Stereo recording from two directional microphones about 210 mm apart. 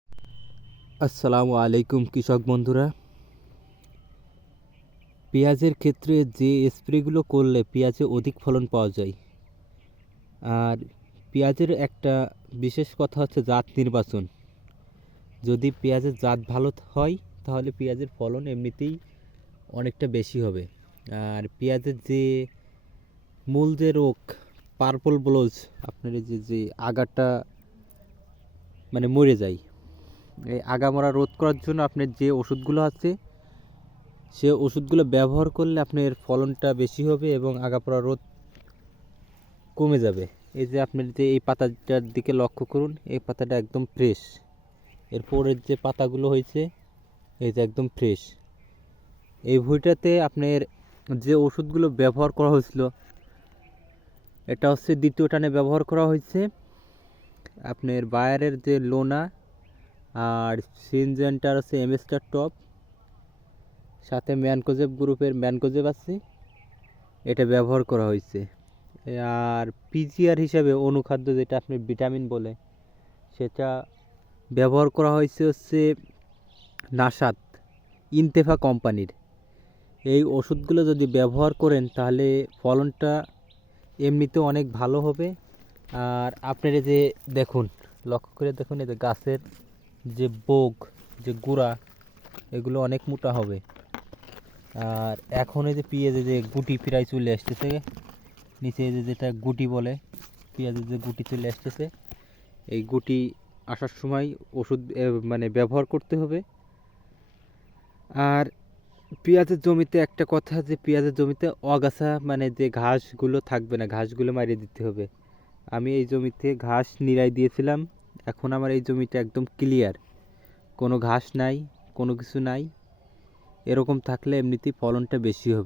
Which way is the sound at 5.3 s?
25° right (ahead or behind).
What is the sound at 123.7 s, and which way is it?
Speech, 10° right (ahead or behind).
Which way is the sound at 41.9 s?
5° right (ahead or behind).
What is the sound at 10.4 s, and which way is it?
Speech, 30° right (ahead or behind).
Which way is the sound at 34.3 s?
20° right (ahead or behind).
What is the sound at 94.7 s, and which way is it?
Speech, 10° right (ahead or behind).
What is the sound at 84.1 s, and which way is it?
Speech, 10° right (ahead or behind).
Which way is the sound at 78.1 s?
10° right (ahead or behind).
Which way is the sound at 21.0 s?
35° right (ahead or behind).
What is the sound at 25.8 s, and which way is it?
Speech, 20° right (ahead or behind).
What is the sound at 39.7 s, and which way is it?
Speech, 20° right (ahead or behind).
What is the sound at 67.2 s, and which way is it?
A man's voice, 10° right (ahead or behind).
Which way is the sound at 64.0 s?
15° right (ahead or behind).